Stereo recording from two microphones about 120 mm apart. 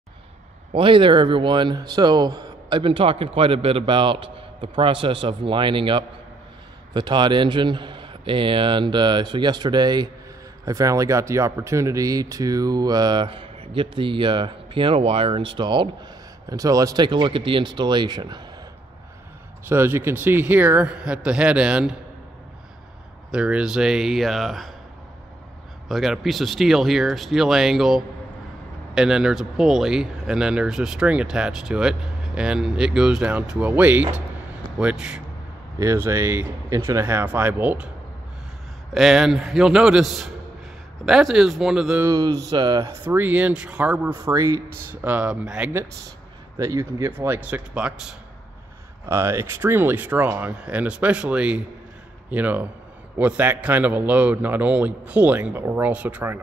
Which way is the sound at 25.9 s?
Centre (ahead or behind).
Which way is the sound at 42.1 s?
30° right (ahead or behind).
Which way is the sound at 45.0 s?
10° right (ahead or behind).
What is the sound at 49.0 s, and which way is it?
A man's voice, 20° right (ahead or behind).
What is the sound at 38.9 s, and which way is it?
A man's voice, centre (ahead or behind).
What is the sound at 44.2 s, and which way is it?
Speech, 25° right (ahead or behind).